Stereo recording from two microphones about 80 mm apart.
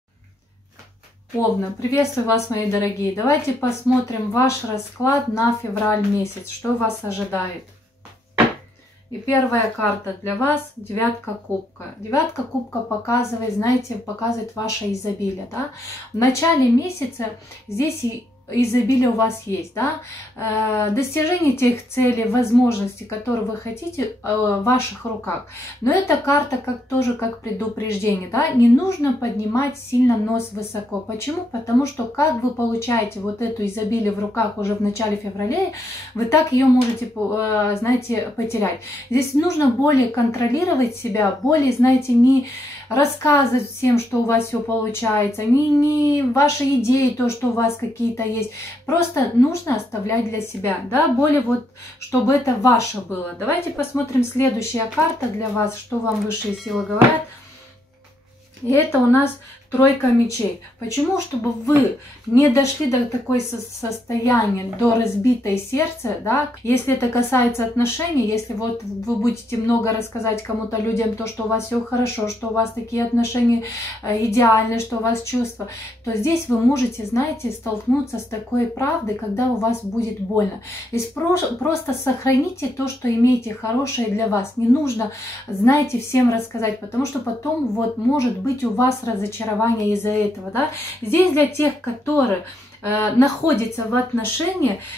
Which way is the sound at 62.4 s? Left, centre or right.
Left.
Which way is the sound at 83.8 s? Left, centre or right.
Left.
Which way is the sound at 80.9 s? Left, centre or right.
Left.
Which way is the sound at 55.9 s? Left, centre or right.
Left.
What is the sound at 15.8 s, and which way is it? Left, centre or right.
A woman's voice, left.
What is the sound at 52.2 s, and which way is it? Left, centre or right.
A woman's voice, left.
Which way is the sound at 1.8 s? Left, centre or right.
Left.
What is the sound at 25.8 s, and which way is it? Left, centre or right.
A woman's voice, left.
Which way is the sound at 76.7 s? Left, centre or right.
Left.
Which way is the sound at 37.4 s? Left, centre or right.
Left.